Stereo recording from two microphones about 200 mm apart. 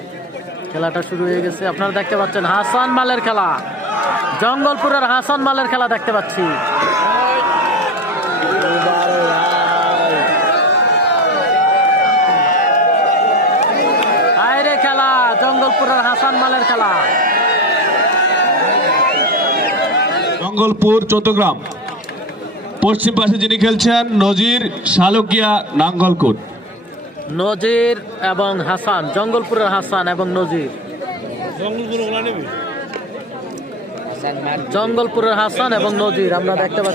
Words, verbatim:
খেলাটা শুরু হয়ে গেছে। আপনারা দেখতে পাচ্ছেন হাসান মালের খেলা, জঙ্গলপুরের হাসান মালের খেলা দেখতে পাচ্ছি। আইরে খেলা, জঙ্গলপুরের হাসান মালের খেলা। জঙ্গলপুর চৌদ্দগ্রাম পশ্চিম পাশে যিনি খেলছেন নজির, শালকিয়া নাঙ্গলকোট। নজির এবং হাসান, জঙ্গলপুরের হাসান এবং নজির। জঙ্গলপুরের হাসান এবং নজির আমরা দেখতে পাচ্ছি।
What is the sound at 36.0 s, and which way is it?
A man's voice, 10° right (ahead or behind).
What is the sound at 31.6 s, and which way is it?
A man's voice, 35° right (ahead or behind).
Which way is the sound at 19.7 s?
55° left (ahead or behind).